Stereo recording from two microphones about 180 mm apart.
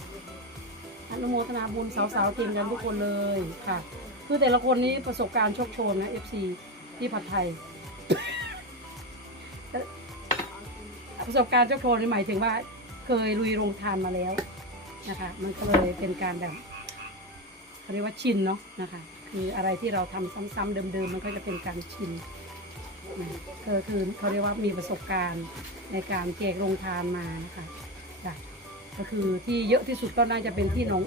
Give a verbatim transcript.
อนุโมทนาบุญสาวๆทีมกันทุกคนเลยค่ะคือแต่ละคนนี้ประสบการณ์โชคโชนนะ เอฟ ซี ที่ผัดไทย ประสบการณ์โชคโชนนี่หมายถึงว่าเคยลุยโรงทานมาแล้วนะคะมันก็เลยเป็นการแบบเขาเรียกว่าชินเนาะนะคะคืออะไรที่เราทำซ้ำๆเดิมๆมันก็จะเป็นการชินก็คือเขาเรียกว่ามีประสบการณ์ในการแจกโรงทานมานะคะก็คือที่เยอะที่สุดก็น่าจะเป็นที่หนอง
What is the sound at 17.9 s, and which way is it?
Speech, 70° right (ahead or behind).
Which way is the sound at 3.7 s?
70° right (ahead or behind).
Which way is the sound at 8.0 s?
70° right (ahead or behind).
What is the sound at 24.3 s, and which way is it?
Speech, 70° right (ahead or behind).